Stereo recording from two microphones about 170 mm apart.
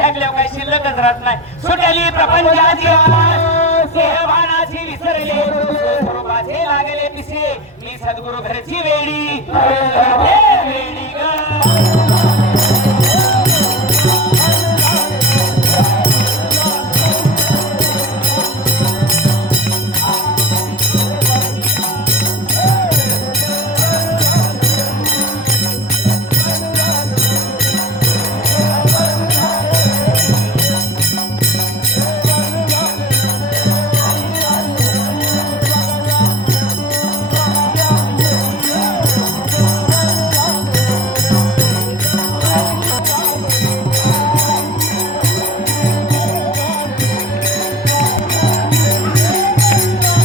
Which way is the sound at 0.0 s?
40° left (ahead or behind).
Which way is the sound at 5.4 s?
40° left (ahead or behind).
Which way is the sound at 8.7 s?
40° left (ahead or behind).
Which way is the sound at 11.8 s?
55° left (ahead or behind).